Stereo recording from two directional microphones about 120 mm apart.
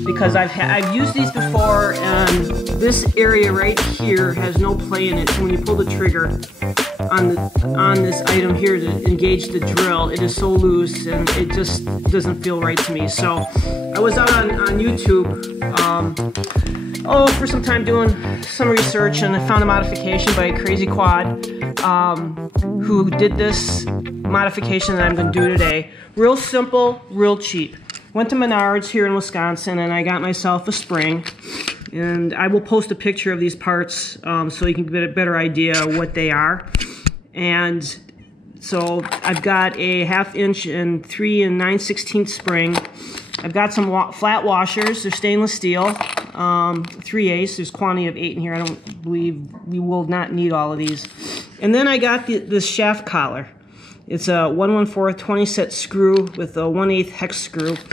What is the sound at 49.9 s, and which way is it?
Speech, 5° left (ahead or behind).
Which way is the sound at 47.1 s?
10° left (ahead or behind).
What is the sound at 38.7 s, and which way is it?
Speech, 5° left (ahead or behind).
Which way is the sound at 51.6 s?
5° left (ahead or behind).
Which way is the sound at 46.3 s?
35° left (ahead or behind).